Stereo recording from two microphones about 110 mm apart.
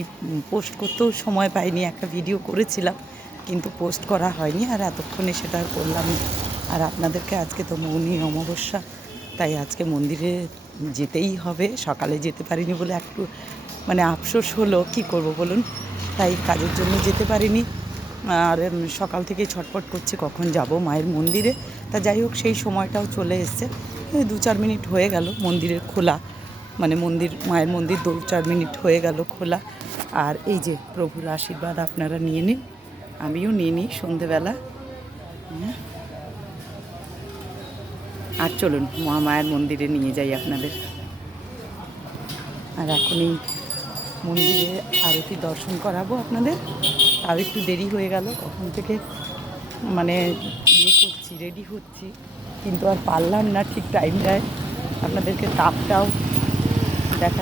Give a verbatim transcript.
Post করতেও সময় পাইনি, একটা ভিডিও করেছিলাম কিন্তু পোস্ট করা হয়নি, আর এতক্ষণে সেটা আর করলাম না। আর আপনাদেরকে আজকে তো মৌনী অমাবস্যা, তাই আজকে মন্দিরে যেতেই হবে। সকালে যেতে পারিনি বলে একটু মানে আফসোস হলো, কি করব বলুন, তাই কাজের জন্য যেতে পারিনি। আর সকাল থেকে ছটফট করছি কখন যাব মায়ের মন্দিরে। তা যাই হোক, সেই সময়টাও চলে এসছে, দু চার মিনিট হয়ে গেল মন্দিরের খোলা, মানে মন্দির মায়ের মন্দির দু চার মিনিট হয়ে গেল খোলা। আর এই যে প্রভুর আশীর্বাদ আপনারা নিয়ে নিন, আমিও নিয়ে নিই সন্ধেবেলা। আর চলুন মা মায়ের মন্দিরে নিয়ে যাই আপনাদের। আর এখন এই মন্দিরে আরতি দর্শন করাবো আপনাদের। আর একটু দেরি হয়ে গেল, কখন থেকে মানে ইয়ে করছি, রেডি হচ্ছি, কিন্তু আর পারলাম না ঠিক টাইমটায় আপনাদেরকে তাপটাও দেখা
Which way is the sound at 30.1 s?
15° right (ahead or behind).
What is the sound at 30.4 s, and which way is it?
Speech, 30° right (ahead or behind).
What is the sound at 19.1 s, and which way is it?
Speech, centre (ahead or behind).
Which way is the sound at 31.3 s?
15° right (ahead or behind).